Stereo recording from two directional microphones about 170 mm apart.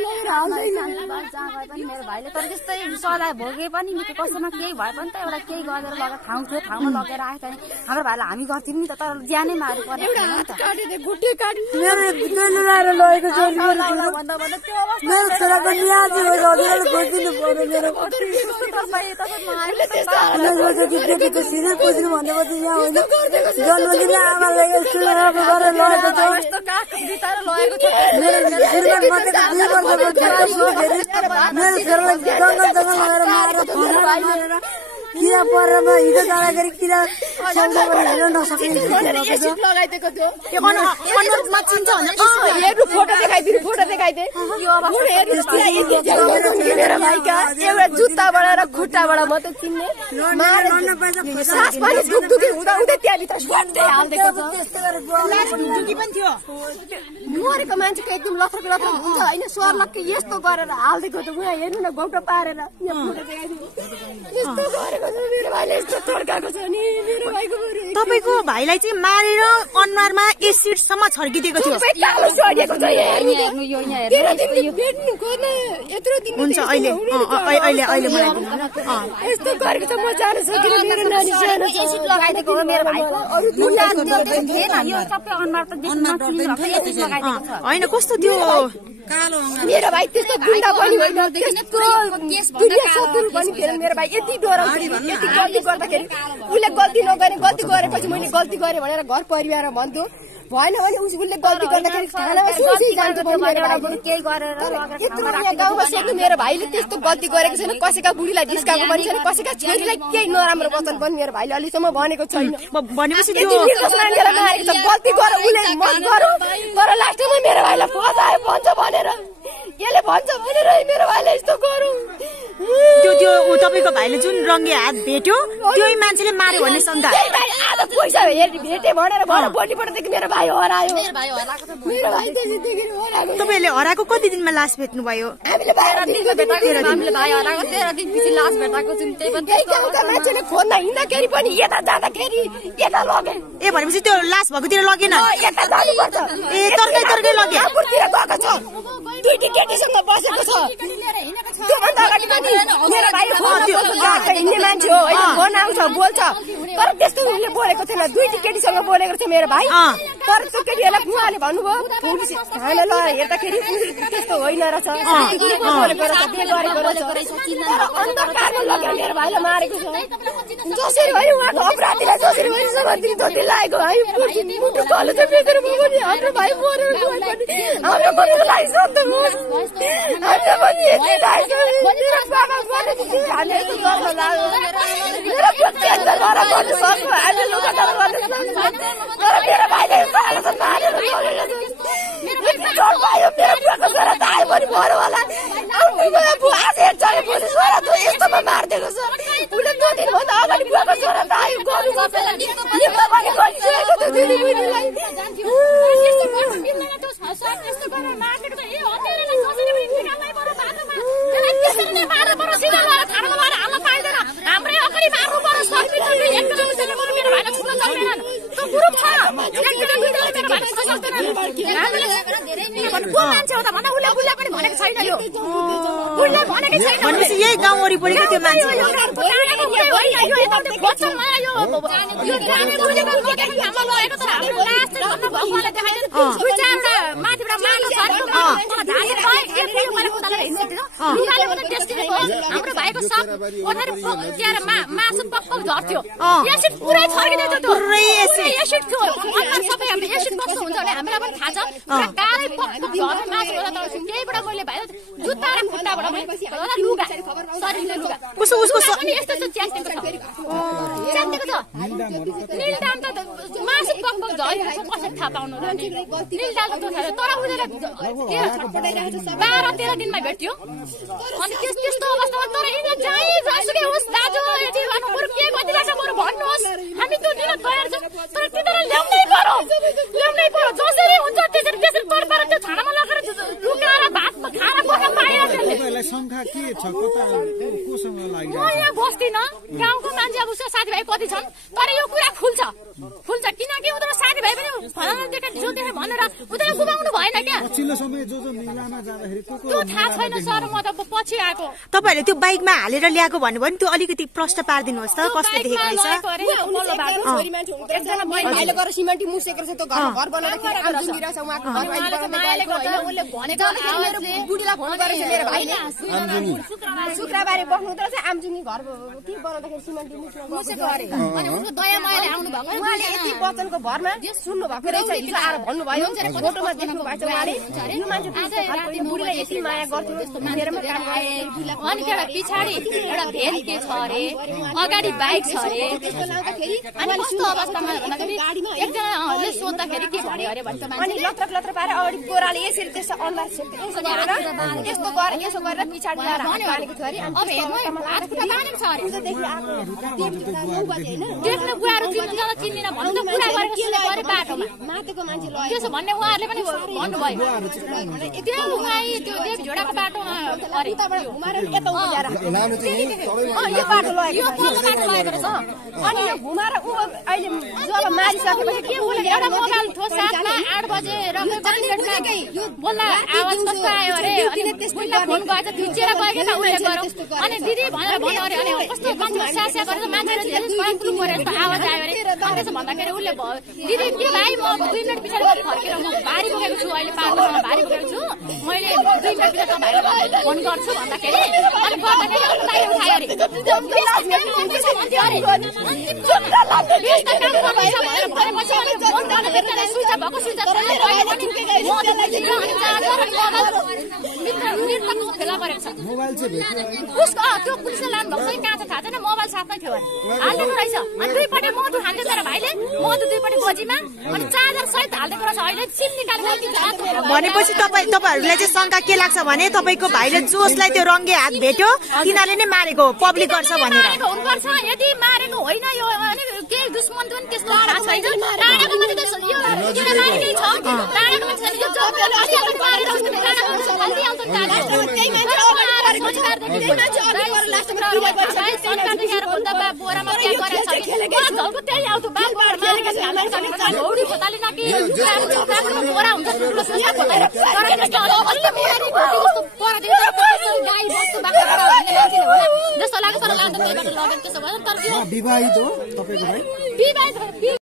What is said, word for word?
मेरो भाइले तर त्यस्तै सजाय भोगे पनि कसैमा केही भए पनि त एउटा केही गरेर लगेर ठाउँ थियो ठाउँमा लगेर आएको नि हाम्रो भाइलाई हामी गर्थ्यौँ नि त तर ज्यानै मार्नु पर्ने किरा परेमा हिजो जाँदाखेरि किरा हेर्न नसक्ने लगाइदिएको थियो हेर्नु फोटो देखाइदिनु फोटो देखाइदिए एउटा जुत्ताबाट र खुट्टाबाट मात्रै चिन्ने सास पनि दुख दुखी हुँदा हुँदै त्यहाँभित्र स्वाट्दै हालिदिएको मरेको मान्छेको एकदम लथरक लथरक हुन्छ होइन स्वरलक्कै यस्तो गरेर हालिदिएको थियो उहाँ हेर्नु न गौटो पारेर तपाईको भाइलाई चाहिँ मारेर अनुहारमा एसिडसम्म छर्किदिएको थियो हुन्छ अहिले अहिले अहिले यस्तो गरेको त म जान सकिनँ मेरो नानी सानो एसिड लगाइदिएको हो मेरो भाइको होइन कस्तो त्यो मेरो भाइ त्यस्तो गुन्डा पनि होइन त्यस्तो दुनिया शत्रु पनि थिएन मेरो भाइ यति डराउँथ्यो यति गल्ती गर्दाखेरि उसले गल्ती नगरे गल्ती गरेपछि मैले गल्ती गरेँ भनेर घर परिवार भन्थ्यो भएन भने उसले गल्ती गर्दाखेरि थानामा सुसि जान्थ्यो केही गरेर यहाँ गाउँमा सोध्नु मेरो भाइले त्यस्तो गल्ती गरेको छैन कसैका बुढीलाई जिस्काएको पनि छैन कसैका छोरीलाई केही नराम्रो वचन पनि मेरो भाइले अहिलेसम्म भनेको छैन भनेपछि गल्ती गर उसले मन गरौँ तर लास्टमा मेरो भाइलाई फसायो भन्छ भनेर यसले भन्छ भनेर मेरो भाइले यस्तो गरौँ त्यो त्यो तपाईँको भाइले जुन रङ्गे हात भेट्यो त्यही मान्छेले मार्यो भन्ने शङ्का आज पैसा भेटे भनेर भएर भोलिपल्टदेखि मेरो भाइ हरायो तपाईँहरूले हराएको कति दिनमा लास भेट्नु भयो खोज्दा हिँड्दाखेरि पनि यता जाँदाखेरि यता लगे ए भनेपछि त्यो लास भएकोतिर लगेन यता जानुपर्छ ए तर्कै तर्कै लगे गएको छ दुईटी केटीसँग बसेको छ त्योभन्दा अगाडि पनि मेरो भाइ हिँड्ने मान्छे हो फोन आउँछ बोल्छ तर त्यस्तो उसले बोलेको थिएन दुईटी केटीसँग बोलेको थियो मेरो भाइ तर त्यो केटीहरूलाई उहाँले भन्नुभयो पुलिस थाना ल हेर्दाखेरि त्यस्तो होइन रहेछ बोलेको रहेछ के गरेको रहेछ तर अन्धकारमा लगेर मेरो भाइलाई मारेको छ जसरी भयो उहाँको अपराधीलाई जसरी भयो समातिनी धोती लागेको भाइ मुटु कलो चाहिँ बेचेर पनि हाम्रो भाइ मरेर हाम्रो पनि लागि सन्त होस् हाम्रो पनि यति लाग्छ मेरो बाबा भने हामी यस्तो गर्न लाग्यो मेरो प्रत्येक घर गर्नु सक्छ हामी लुगा तर गर्नु सक्छ तर मेरो भाइले सालस मारेर लगेको छ मेरो भाइ मेरो बुवाको छोरा त आयो पनि मर्यो होला आउनु बुवा हेर्छ नि भोलि छोरा त यस्तोमा मारिदिएको छ उसले दुई दिनभन्दा अगाडि बुवाको छोरा त आयो गर्नु लिम्बा पनि गरिसकेको थियो दिदी बहिनीलाई हाम्रै अगाडि मार्नु पर्यो सर्मिटरले एक दुईजनाले पनि मेरो भाइलाई छुट्न सक्दैनन् त्यो ग्रुप छ एकजना दुईजनाले मेरो भाइलाई छुट्न सक्दैनन् हामीले को मान्छे हो त भन्दा उसले उसले पनि भनेको छैन यो उसले भनेकै छैन भनेपछि यही गाउँ वरिपरिको त्यो मान्छे हो यो यताउति बच्चामा यो यो जाने बुझेको लगेको हाम्रो लगेको तर हाम्रो लास्ट चाहिँ भन्नु भगवानले देखाइदिनु दुई चारवटा माथिबाट माटो छर्को ढाकेर गए एक मैले कुदाले हिँड्दै थियो लुगाले पनि टेस्टिङ हो हाम्रो भाइको सब ओठरी त्यहाँ मासु पक्क झर्थ्यो एसिड पुरै छर्किँदै थियो पुरै एसिड थियो अनुहार सबै हाम्रो एसिड कस्तो हुन्छ भने हामीलाई पनि थाहा छ पुरा कालै पक्क झर्ने मासु होला त त्यहीबाट मैले भाइ जुत्ता र खुट्टाबाट मैले लुगा शरीरले लुगा उसको उसको पनि यस्तो छ च्यातेको छ च्यातेको छ निलडाम त मासु पक्क झरेको कसरी थाहा पाउनु र निलडाम त थाहा तर उनीहरुले छटपटाइरहेको छ बाह्र तेह्र दिनमा भेट्यो अनि त्यस्तो अवस्थामा तर यिनीहरु चाहिँ जसुकै होस् दाजु यदि भन्नु बरु के गरिरहेछ बरु भन्नुहोस् हामी त्यो दिन तयार छौं तर तिनीहरु ल्याउनै पर्यो ल्याउनै पर्यो जसरी हुन्छ त्यसरी त्यसरी तरबार त्यो छानामा लगेर लुकाएर भात खाना पकाउन पाएन त्यसले संख्या के छ कता कोसँग लागिरहेछ म यहाँ बस्दिन गाउँको मान्छे अब साथीभाइ कति छन् तर यो कुरा खुल्छ खुल्छ किनकि उनीहरु साथीभाइ पनि फलाना देखे जो देखे भनेर उनीहरु गुमाउनु भएन क्या पछिल्लो समय जो जो मेलामा जाँदाखेरि को को त्यो थाहा छैन सर म त पछि आएको तपाईहरुले त्यो बाइकमा हालेर ल्याएको भन्नु भयो नि त्यो अलिकति प्रश्न पार्दिनुहोस् त कसले देखेको रहेछ पल्लो बाटो छोरी मान्छे एकजना भाइले गएर सिमेन्टी मुसेको रहेछ त्यो घर घर बनाएर खेर आउँछ दिइरहेछ उहाँको घर अहिले बनाएर गयो उले भनेको मेरो बुढीलाई फोन गरेछ मेरो भाइले शुक्रबारे बस्नु त चाहिँ आमजुङी घर के बनाउँदाखेरि सिमेन्टी मुसेको अरे अनि उनको दया मायाले आउनु भएको उहाँले यति वचनको भरमा सुन्नु भएको रहेछ हिजो आएर भन्नु भयो फोटोमा देख्नु भएको छ उहाँले यो मान्छे आज बुढीलाई यति माया गर्थ्यो त्यस्तो मेरोमा काम गरे अनि एउटा पिछाडी एउटा भेन के छ अरे अगाडि बाइक छ अरे त्यस्तो लाउँदाखेरि अनि कस्तो अवस्थामा भन्दाखेरि एकजनाले सोध्दाखेरि के भन्यो अरे भन्छ मान्छे अनि लत्र लत्र पारे अगाडि गोराले यसरी त्यसो अनुहार सेक्दै यसो गरेर यस्तो गरेर यसो गरेर पिछाडी ल्याएर हालेको थियो अरे अब हेर्नु हात खुट्टा बानेको छ अरे देखि आको नौ बजे हैन देख्ने कुराहरु चिन्नु जला चिन्दिन भन्नु त कुरा गरेको सुने गरे बाटोमा मातेको मान्छे लयो त्यसो भन्ने उहाँहरुले पनि भन्नु भयो त्यो उहाँ त्यो देख झोडाको बाटोमा अरे उताबाट घुमाएर यता उता लानु चाहिँ यो बाटो लयो यो पल्लो बाटो लएको रहेछ अनि यो घुमाएर उ अहिले जब मारिसकेपछि के बोले एउटा मोबाइल ठो सातमा आठ बजे र कन्डिडेटमा यो बोल्ला आवाज कस्तो आयो अरे अनि त्यसले फोन गरेछ थिचेर गएको त उले गर्यो अनि दिदी भनेर भन्यो अरे अनि कस्तो मान्छे स्यास्या गरेर मान्छेले धेरै स्वयं ग्रुप गरेर त आवाज आयो अरे त्यसो भन्दाखेरि उले दिदी के भाइ म दुई मिनेट पछाडी गएर फर्केर म भारी बोकेको छु अहिले पार्कमा भारी बोकेको छु मैले दुई मिनेट पछाडी तपाईहरुलाई फोन गर्छु भन्दाखेरि अनि गर्दाखेरि अरू भाइ उठायो अरे त्यसो भन्थ्यो अरे चुप्रा लाग्यो यस्तो काम गर्दैछ भनेर भनेपछि अनि फोन गर्न बेच्ने सुइच भएको सुइच छैन अहिले पनि म त दिदिन अनि चार्जर मोबाइल मित्र मित्रको फेला परेको छ मोबाइल चाहिँ भेट्यो उसको त्यो पुलिसले लानु भएको चाहिँ कहाँ छ थाहा छैन मोबाइल साथमै थियो अरे हाल्नु रहेछ अनि दुईपटे मधु हाल्दै मेरो भाइले मधु दुईपटे गोजीमा अनि चार्जर सहित हाल्दै रहेछ अहिले सिम निकालेर भनेपछि तपाई तपाईहरुलाई चाहिँ शंका के लाग्छ भने तपाईको भाइले जोसलाई त्यो रंगे हात भेट्यो तिनीले नै मारेको पब्लिक गर्छ भनेर गर्छ यदि मारेको होइन यो अनि के दुश्मन पनि त्यस्तो थाहा छैन राणाको मान्छे त यो किन मारेकै छ राणाको मान्छे यो जबले अस्ति मारेर उसले राणाको मान्छे हाल्दै हाल्छ त्यही मान्छे अगाडि गरेको छ त्यही मान्छे अगाडि गरेर लास्टमा रिवाइभ गर्छ सरकार देखाएर बोल्दा बा बोरामा के गरेछ झल्को त्यही आउँथ्यो बालबाट मारेको छ हामीलाई चाहिँ घौडी खोताले नकि बोरा हुन्छ ठुलो सुस्ता खोताले तर त्यस्तो अलि मोरी घोटी जस्तो बोरा दिन्छ गाई बस्तु बाख्रा भन्ने मान्छेले होला जस्तो लाग्छ तर लाग्दैन त्यही बाटो लगेर त्यसो भयो तर विवाहित हो तपाईको भाइ विवाहित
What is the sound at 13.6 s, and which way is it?
Speech, 15° left (ahead or behind).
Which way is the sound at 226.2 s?
15° right (ahead or behind).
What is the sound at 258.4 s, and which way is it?
Speech, centre (ahead or behind).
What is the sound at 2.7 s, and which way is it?
A woman's voice, 5° right (ahead or behind).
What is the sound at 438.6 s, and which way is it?
Chatter, 5° right (ahead or behind).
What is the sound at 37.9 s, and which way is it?
Speech, 45° left (ahead or behind).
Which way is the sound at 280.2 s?
5° right (ahead or behind).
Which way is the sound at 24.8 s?
45° left (ahead or behind).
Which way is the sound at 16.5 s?
40° left (ahead or behind).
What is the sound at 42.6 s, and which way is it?
Speech, 5° right (ahead or behind).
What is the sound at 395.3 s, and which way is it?
Speech, 15° right (ahead or behind).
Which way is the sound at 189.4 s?
10° left (ahead or behind).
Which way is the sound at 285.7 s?
90° left.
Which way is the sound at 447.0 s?
50° right (ahead or behind).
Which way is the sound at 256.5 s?
5° right (ahead or behind).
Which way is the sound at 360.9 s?
50° right (ahead or behind).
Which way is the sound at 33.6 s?
40° right (ahead or behind).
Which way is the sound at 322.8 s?
15° right (ahead or behind).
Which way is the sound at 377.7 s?
5° right (ahead or behind).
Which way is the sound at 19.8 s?
45° left (ahead or behind).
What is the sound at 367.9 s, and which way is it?
A woman's voice, 5° right (ahead or behind).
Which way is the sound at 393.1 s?
35° right (ahead or behind).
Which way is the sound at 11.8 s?
10° right (ahead or behind).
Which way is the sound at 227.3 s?
Centre (ahead or behind).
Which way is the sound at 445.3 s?
50° right (ahead or behind).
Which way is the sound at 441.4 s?
5° right (ahead or behind).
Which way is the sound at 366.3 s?
10° right (ahead or behind).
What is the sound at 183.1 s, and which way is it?
Speech, 10° right (ahead or behind).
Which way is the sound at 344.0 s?
25° right (ahead or behind).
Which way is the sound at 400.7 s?
45° right (ahead or behind).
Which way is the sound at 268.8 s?
55° right (ahead or behind).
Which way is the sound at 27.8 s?
45° left (ahead or behind).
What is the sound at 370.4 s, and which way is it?
Speech, 5° right (ahead or behind).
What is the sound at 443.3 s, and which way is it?
Speech, 40° right (ahead or behind).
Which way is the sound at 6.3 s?
10° right (ahead or behind).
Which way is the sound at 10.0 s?
50° left (ahead or behind).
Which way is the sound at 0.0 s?
15° left (ahead or behind).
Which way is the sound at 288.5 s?
10° right (ahead or behind).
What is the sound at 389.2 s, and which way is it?
Speech, 55° right (ahead or behind).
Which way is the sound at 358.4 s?
Centre (ahead or behind).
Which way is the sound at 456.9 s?
30° right (ahead or behind).